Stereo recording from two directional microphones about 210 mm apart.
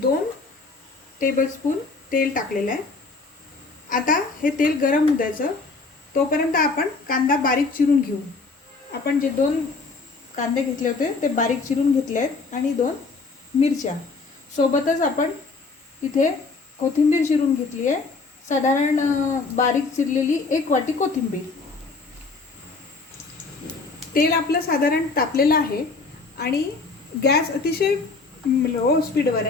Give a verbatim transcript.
दोन टेबलस्पून तेल टाकलेलं आहे। आता हे तेल गरम होऊ द्यायचं, तोपर्यंत आपण कांदा बारीक चिरून घेऊ। आपण जे दोन कांदे घेतले होते ते बारीक चिरून घेतले आहेत आणि दोन मिरच्या सोबतच आपण इथे कोथिंबीर चिरून घेतली आहे, साधारण बारीक चिरलेली एक वाटी कोथिंबीर। तेल आपलं साधारण तापलेलं आहे आणि गॅस अतिशय लो स्पीडवर आहे।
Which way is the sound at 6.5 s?
40° left (ahead or behind).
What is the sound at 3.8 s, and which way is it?
Speech, 40° left (ahead or behind).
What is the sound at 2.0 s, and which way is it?
Speech, 40° left (ahead or behind).